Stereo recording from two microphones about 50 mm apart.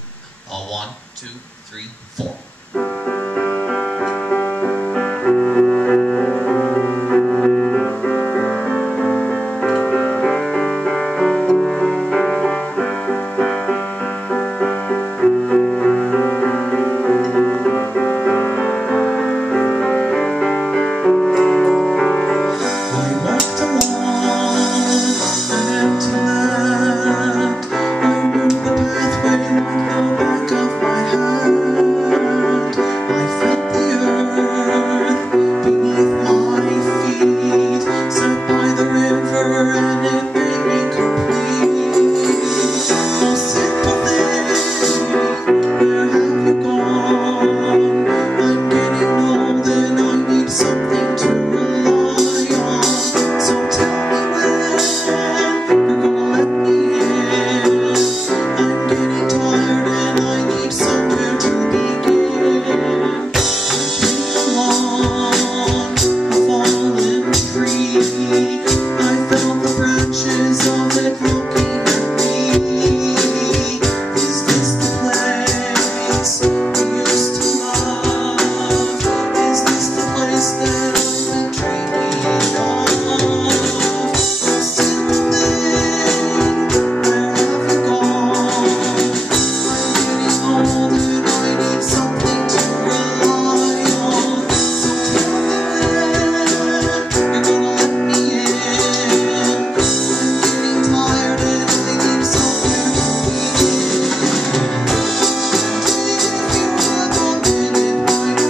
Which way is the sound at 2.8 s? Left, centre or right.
Centre.